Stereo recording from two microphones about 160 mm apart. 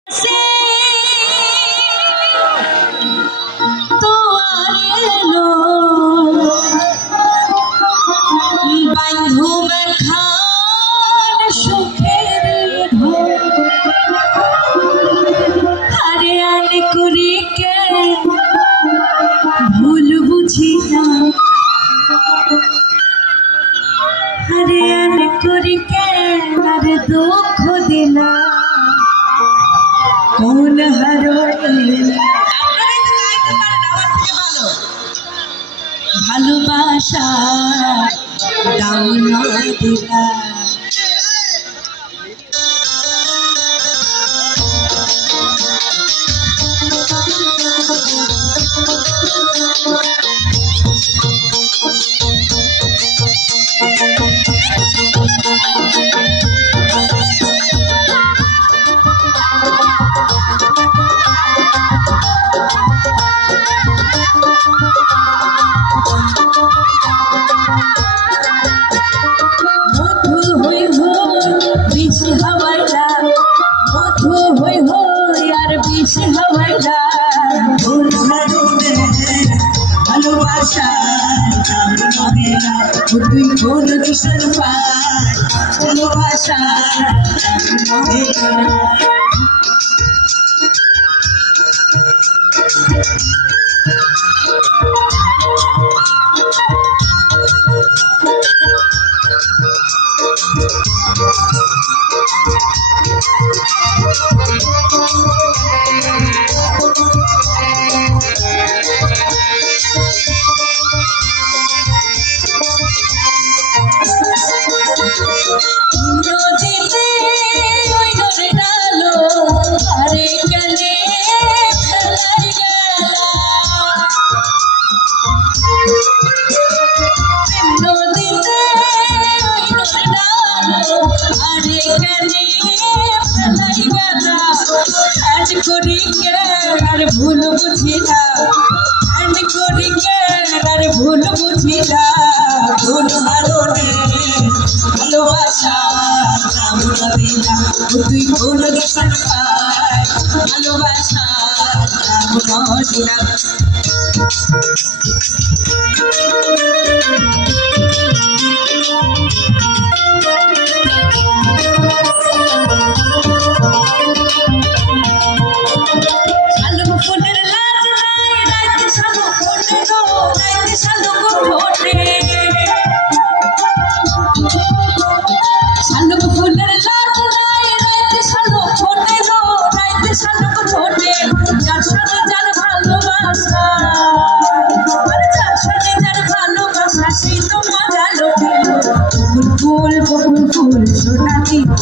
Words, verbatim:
ভুল বুঝি না হরে আন করি কেনার দুঃখ দিলা কোন হারোনি ভালোবাসা দাও না দিলা তুই কোন কিশোর পায় ভালোবাসা ভুল বুঝিলা করি কেনার ভুল বুঝিলা কোন হারণে ভালোবাসা দিলা তুই কোন দূষণ পায় ভালোবাসা দিলা ফুল ফুল ফুল সোনালি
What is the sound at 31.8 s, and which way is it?
Music, 55° left (ahead or behind).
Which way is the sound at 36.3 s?
35° left (ahead or behind).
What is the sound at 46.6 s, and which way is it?
Music, 5° right (ahead or behind).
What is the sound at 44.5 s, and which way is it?
Music, 10° right (ahead or behind).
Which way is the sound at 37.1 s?
15° left (ahead or behind).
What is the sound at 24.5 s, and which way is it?
Music, 60° left (ahead or behind).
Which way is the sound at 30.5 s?
60° left (ahead or behind).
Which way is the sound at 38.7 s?
15° left (ahead or behind).